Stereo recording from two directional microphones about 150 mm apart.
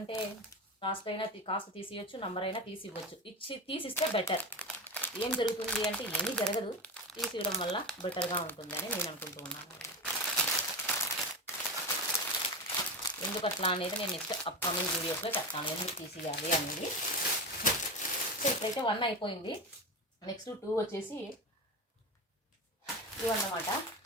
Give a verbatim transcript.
అంటే కాస్ట్ అయినా cost తీసియచ్చు, number అయినా తీసి ఇవ్వచ్చు. ఇచ్చి తీసిస్తే బెటర్. ఏం జరుగుతుంది అంటే ఏమీ జరగదు, తీసియడం వల్ల బెటర్గా ఉంటుందని నేను అనుకుంటూ ఉన్నాను. ఎందుకు అట్లా అనేది నేను నెక్స్ట్ అప్కమింగ్ వీడియోస్లో చెప్తాను, ఎందుకు తీసియాలి అనేది. సో ఇప్పుడైతే వన్ అయిపోయింది. నెక్స్ట్ టూ వచ్చేసి టూ అన్నమాట.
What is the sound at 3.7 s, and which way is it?
Speech, 35° left (ahead or behind).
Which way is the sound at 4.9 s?
10° left (ahead or behind).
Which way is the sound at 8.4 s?
15° left (ahead or behind).